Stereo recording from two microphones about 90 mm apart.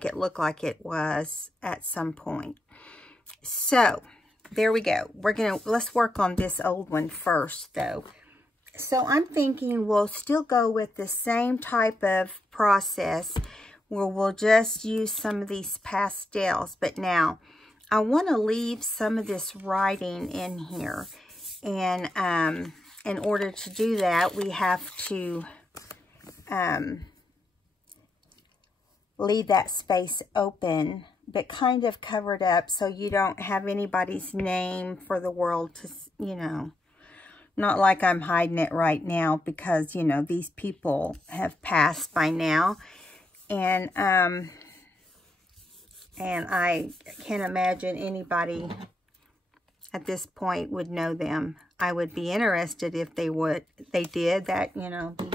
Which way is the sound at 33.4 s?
25° left (ahead or behind).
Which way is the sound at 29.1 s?
50° left (ahead or behind).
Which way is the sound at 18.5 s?
5° left (ahead or behind).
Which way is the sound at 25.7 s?
40° left (ahead or behind).